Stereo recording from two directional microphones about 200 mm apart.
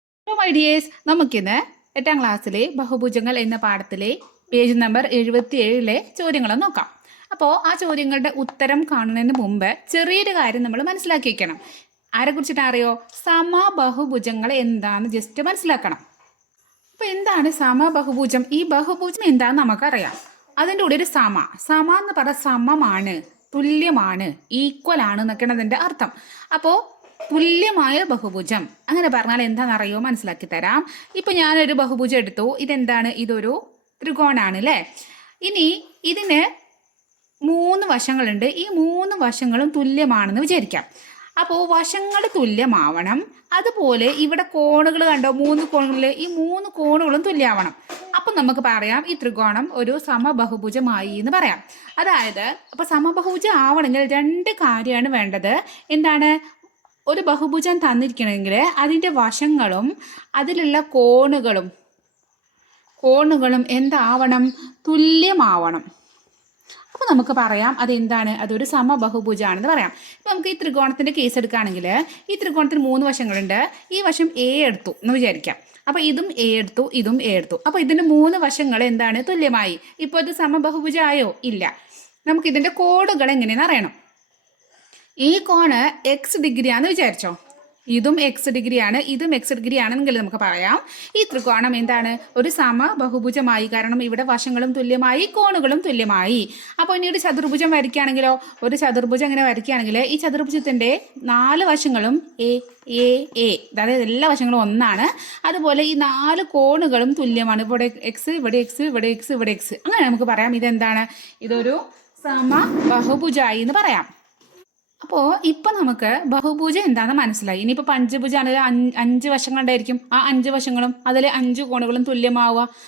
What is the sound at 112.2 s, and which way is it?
A woman's voice, 50° right (ahead or behind).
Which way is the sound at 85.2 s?
45° right (ahead or behind).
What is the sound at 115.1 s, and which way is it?
Speech, 40° right (ahead or behind).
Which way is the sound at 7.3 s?
50° right (ahead or behind).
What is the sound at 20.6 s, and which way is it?
A woman's voice, 45° right (ahead or behind).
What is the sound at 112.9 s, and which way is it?
Speech, 40° right (ahead or behind).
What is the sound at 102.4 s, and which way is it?
Speech, 35° right (ahead or behind).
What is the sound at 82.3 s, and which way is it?
Speech, 40° right (ahead or behind).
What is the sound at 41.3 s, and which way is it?
A woman's voice, 45° right (ahead or behind).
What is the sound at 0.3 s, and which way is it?
A woman's voice, 35° right (ahead or behind).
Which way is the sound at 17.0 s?
35° right (ahead or behind).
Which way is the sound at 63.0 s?
35° right (ahead or behind).